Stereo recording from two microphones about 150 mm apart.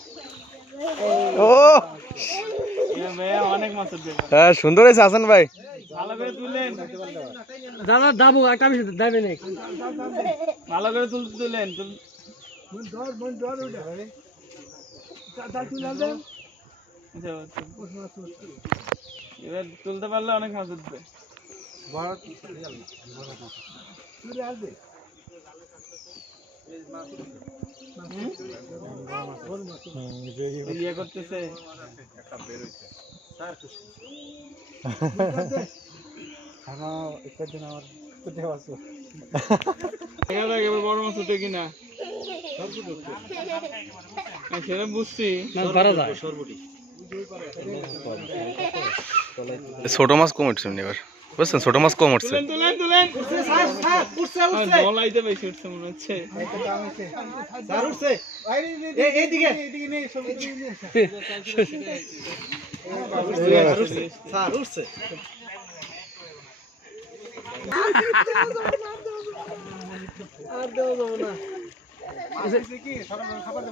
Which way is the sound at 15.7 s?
5° left (ahead or behind).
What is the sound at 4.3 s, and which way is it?
Speech, 15° left (ahead or behind).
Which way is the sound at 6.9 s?
45° right (ahead or behind).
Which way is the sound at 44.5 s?
50° right (ahead or behind).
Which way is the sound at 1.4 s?
15° left (ahead or behind).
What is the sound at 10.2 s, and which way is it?
Speech, 30° right (ahead or behind).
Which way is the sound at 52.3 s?
55° right (ahead or behind).